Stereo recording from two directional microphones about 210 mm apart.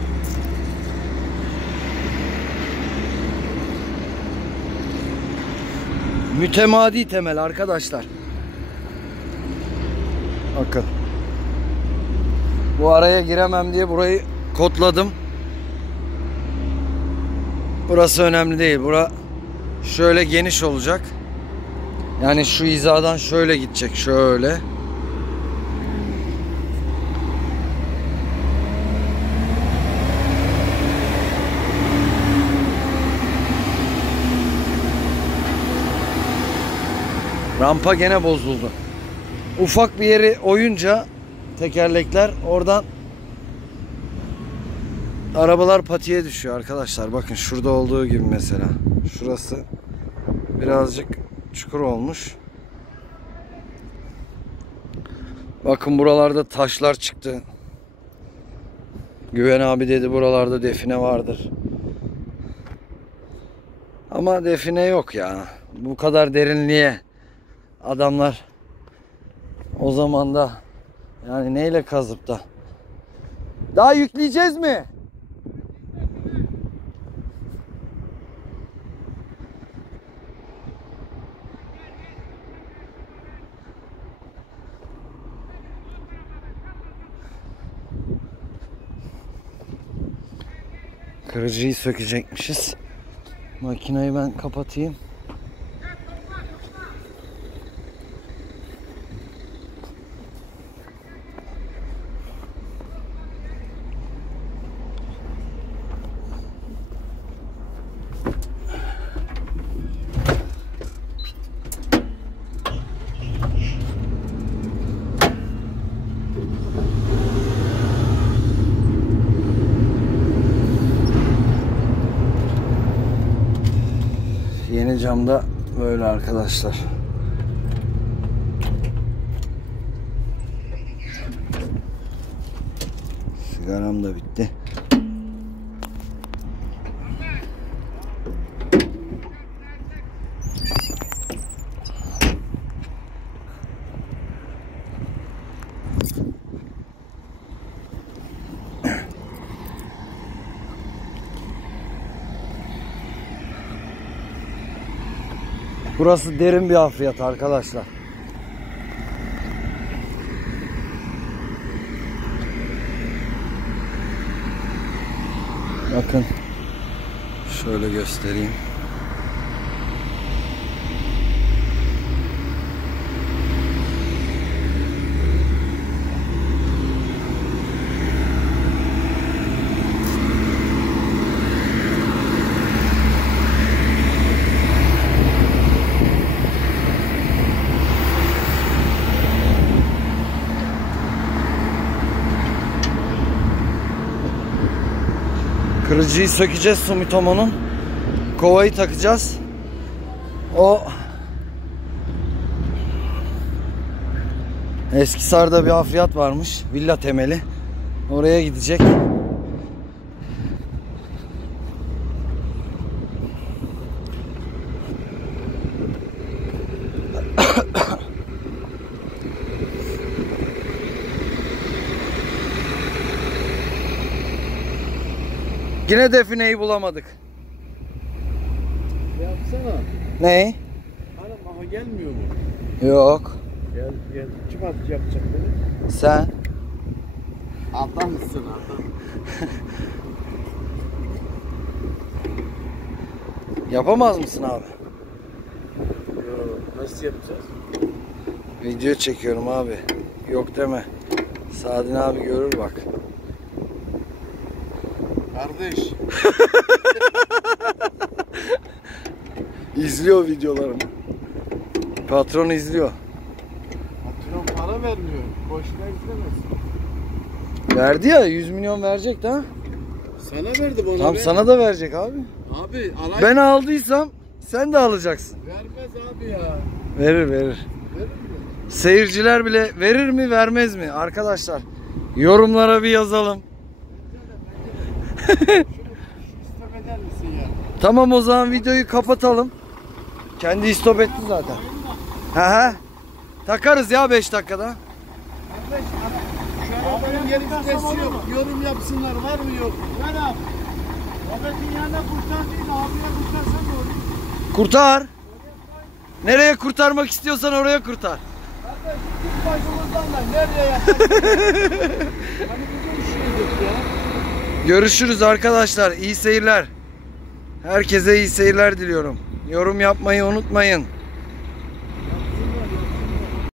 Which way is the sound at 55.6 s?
5° right (ahead or behind).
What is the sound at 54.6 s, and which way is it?
Vehicle, 25° right (ahead or behind).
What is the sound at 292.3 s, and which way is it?
A man's voice, 15° right (ahead or behind).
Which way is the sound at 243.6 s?
5° right (ahead or behind).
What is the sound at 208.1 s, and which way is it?
Speech, 5° right (ahead or behind).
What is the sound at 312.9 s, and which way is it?
Vehicle, 55° right (ahead or behind).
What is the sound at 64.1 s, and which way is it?
Speech, 10° right (ahead or behind).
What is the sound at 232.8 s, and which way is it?
Speech, 15° right (ahead or behind).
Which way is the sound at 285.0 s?
10° right (ahead or behind).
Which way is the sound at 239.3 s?
15° right (ahead or behind).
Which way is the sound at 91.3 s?
15° right (ahead or behind).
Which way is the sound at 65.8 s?
10° right (ahead or behind).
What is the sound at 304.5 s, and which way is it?
Speech, 25° right (ahead or behind).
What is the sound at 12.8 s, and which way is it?
Speech, 15° right (ahead or behind).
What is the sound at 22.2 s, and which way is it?
Speech, 20° right (ahead or behind).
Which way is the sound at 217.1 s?
25° right (ahead or behind).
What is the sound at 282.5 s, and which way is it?
Speech, 5° right (ahead or behind).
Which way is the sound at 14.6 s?
Centre (ahead or behind).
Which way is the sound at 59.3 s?
Centre (ahead or behind).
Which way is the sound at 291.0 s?
25° right (ahead or behind).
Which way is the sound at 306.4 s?
10° right (ahead or behind).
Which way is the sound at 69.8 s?
10° left (ahead or behind).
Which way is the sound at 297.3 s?
60° right (ahead or behind).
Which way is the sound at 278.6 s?
15° right (ahead or behind).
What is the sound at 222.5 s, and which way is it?
Vehicle, 55° right (ahead or behind).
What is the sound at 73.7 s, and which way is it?
Speech, 10° left (ahead or behind).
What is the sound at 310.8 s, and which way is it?
Speech, 15° right (ahead or behind).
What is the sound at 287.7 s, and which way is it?
A man's voice, centre (ahead or behind).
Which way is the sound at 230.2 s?
15° right (ahead or behind).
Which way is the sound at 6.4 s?
25° right (ahead or behind).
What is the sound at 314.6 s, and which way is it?
Speech, 5° right (ahead or behind).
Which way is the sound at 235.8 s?
Centre (ahead or behind).